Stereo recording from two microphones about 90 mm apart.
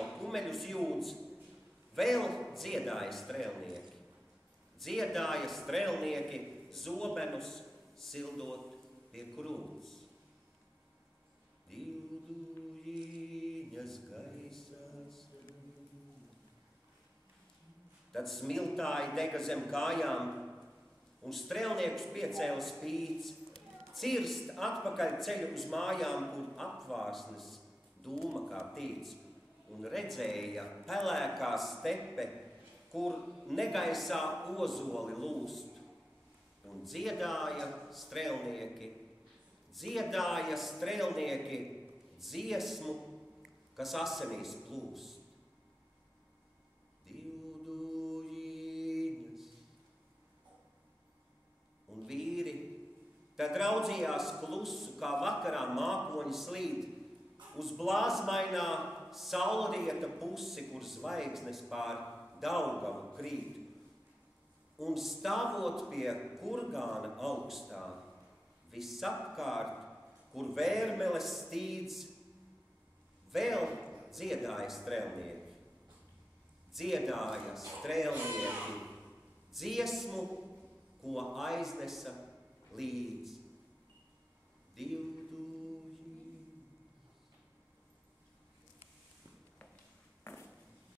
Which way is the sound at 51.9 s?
5° right (ahead or behind).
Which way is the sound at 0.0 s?
Centre (ahead or behind).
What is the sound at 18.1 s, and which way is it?
A man's voice, centre (ahead or behind).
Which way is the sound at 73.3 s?
Centre (ahead or behind).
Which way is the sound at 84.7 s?
Centre (ahead or behind).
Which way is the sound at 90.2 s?
25° left (ahead or behind).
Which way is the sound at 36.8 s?
Centre (ahead or behind).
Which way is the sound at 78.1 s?
15° right (ahead or behind).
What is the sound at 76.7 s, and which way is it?
A man's voice, centre (ahead or behind).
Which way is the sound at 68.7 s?
Centre (ahead or behind).